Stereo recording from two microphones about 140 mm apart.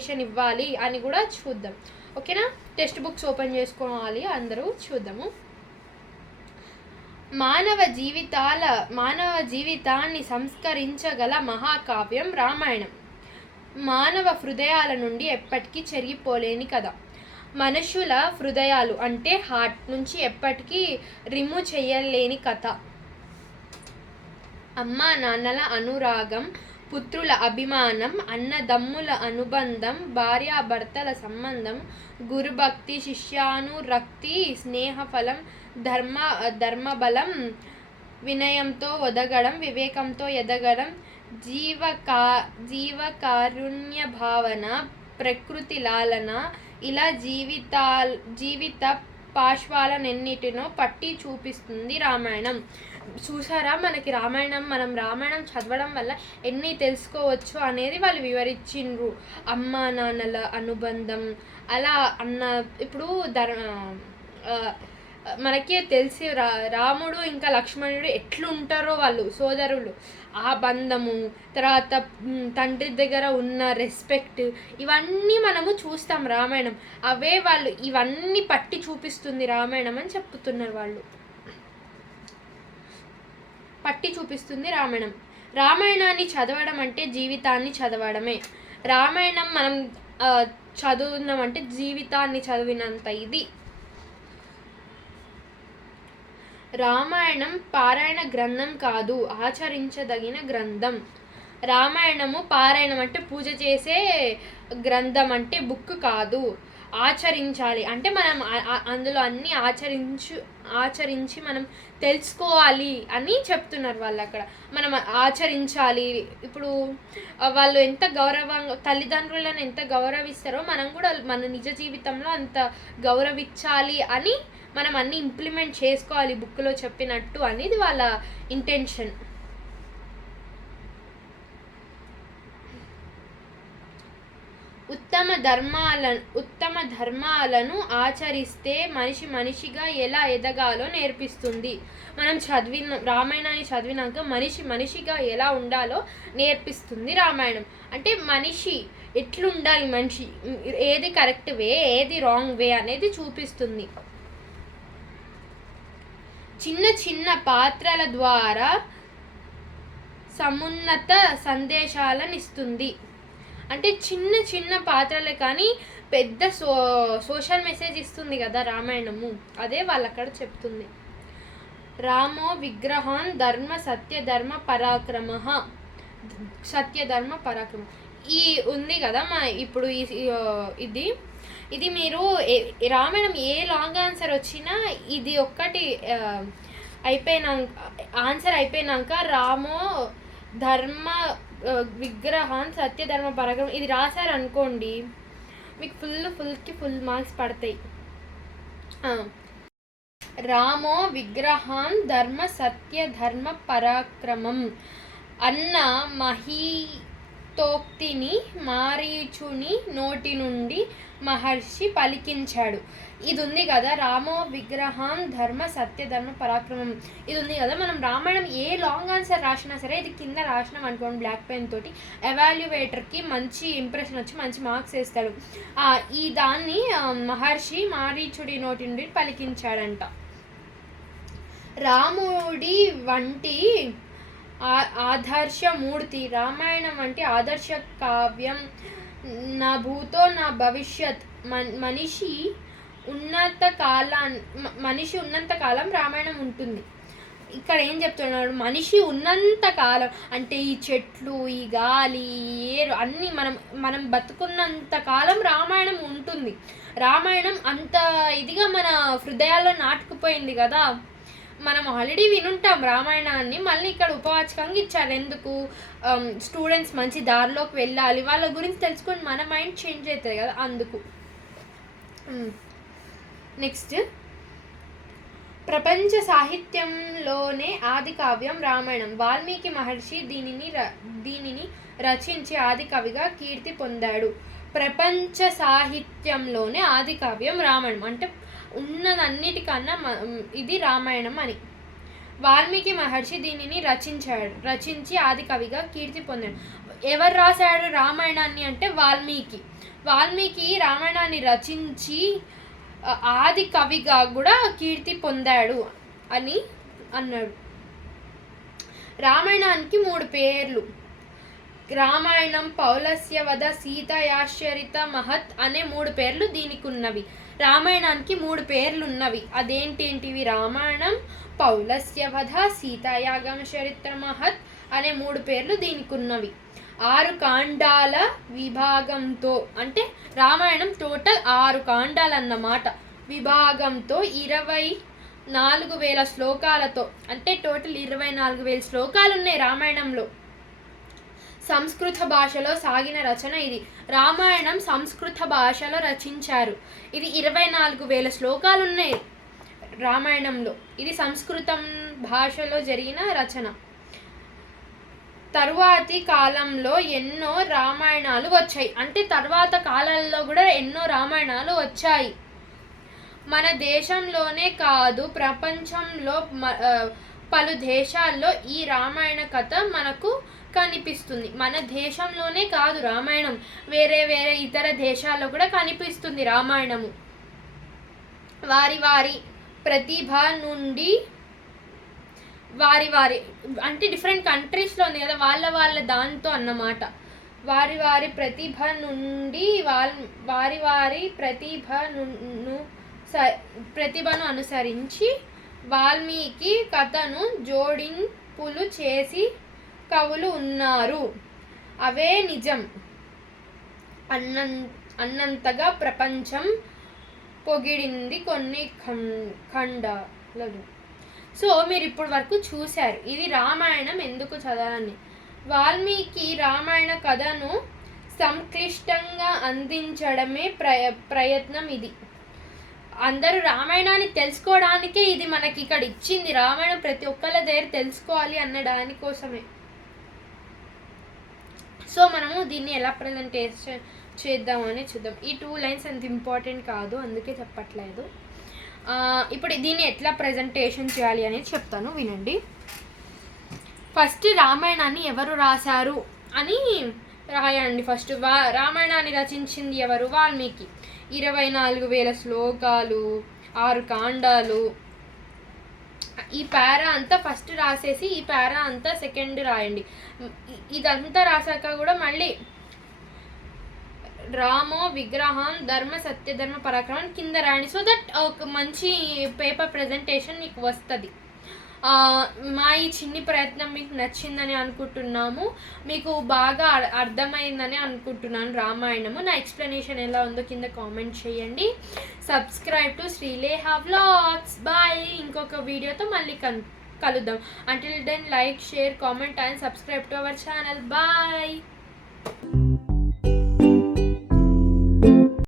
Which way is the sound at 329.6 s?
15° right (ahead or behind).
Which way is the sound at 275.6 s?
20° right (ahead or behind).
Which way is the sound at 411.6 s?
10° right (ahead or behind).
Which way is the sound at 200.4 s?
10° right (ahead or behind).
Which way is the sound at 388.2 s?
5° right (ahead or behind).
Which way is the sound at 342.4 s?
15° right (ahead or behind).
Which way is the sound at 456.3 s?
10° right (ahead or behind).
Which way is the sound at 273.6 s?
20° right (ahead or behind).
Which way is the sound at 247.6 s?
15° right (ahead or behind).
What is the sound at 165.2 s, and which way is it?
A woman's voice, 10° right (ahead or behind).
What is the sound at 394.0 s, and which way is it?
A woman's voice, 5° right (ahead or behind).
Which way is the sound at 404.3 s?
15° right (ahead or behind).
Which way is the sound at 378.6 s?
10° right (ahead or behind).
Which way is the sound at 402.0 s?
15° right (ahead or behind).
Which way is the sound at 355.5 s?
15° right (ahead or behind).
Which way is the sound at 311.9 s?
15° right (ahead or behind).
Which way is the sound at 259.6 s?
15° right (ahead or behind).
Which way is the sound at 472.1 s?
10° right (ahead or behind).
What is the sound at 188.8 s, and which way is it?
A woman's voice, 5° right (ahead or behind).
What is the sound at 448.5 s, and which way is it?
A woman's voice, 5° right (ahead or behind).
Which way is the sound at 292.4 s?
15° right (ahead or behind).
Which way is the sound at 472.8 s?
10° right (ahead or behind).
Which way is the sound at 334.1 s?
15° right (ahead or behind).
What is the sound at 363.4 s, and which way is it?
A woman's voice, 10° right (ahead or behind).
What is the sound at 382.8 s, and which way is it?
A woman's voice, 10° right (ahead or behind).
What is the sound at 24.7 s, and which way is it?
A woman's voice, 10° right (ahead or behind).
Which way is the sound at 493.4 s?
10° right (ahead or behind).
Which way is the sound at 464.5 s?
10° right (ahead or behind).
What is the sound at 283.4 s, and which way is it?
A woman's voice, 20° right (ahead or behind).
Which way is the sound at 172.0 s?
10° right (ahead or behind).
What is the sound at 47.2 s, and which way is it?
A woman's voice, 10° right (ahead or behind).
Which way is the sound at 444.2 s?
10° right (ahead or behind).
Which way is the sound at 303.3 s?
10° right (ahead or behind).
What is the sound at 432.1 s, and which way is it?
A woman's voice, 10° right (ahead or behind).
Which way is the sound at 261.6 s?
15° right (ahead or behind).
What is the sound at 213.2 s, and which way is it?
A woman's voice, 15° right (ahead or behind).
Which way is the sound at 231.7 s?
20° right (ahead or behind).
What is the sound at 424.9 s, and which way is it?
A woman's voice, 10° right (ahead or behind).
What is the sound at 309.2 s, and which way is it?
A woman's voice, 15° right (ahead or behind).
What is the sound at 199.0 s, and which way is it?
A woman's voice, 10° right (ahead or behind).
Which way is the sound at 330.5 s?
10° right (ahead or behind).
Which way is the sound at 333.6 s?
50° right (ahead or behind).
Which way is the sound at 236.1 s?
15° right (ahead or behind).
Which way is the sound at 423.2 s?
10° right (ahead or behind).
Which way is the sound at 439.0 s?
10° right (ahead or behind).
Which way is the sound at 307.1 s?
10° right (ahead or behind).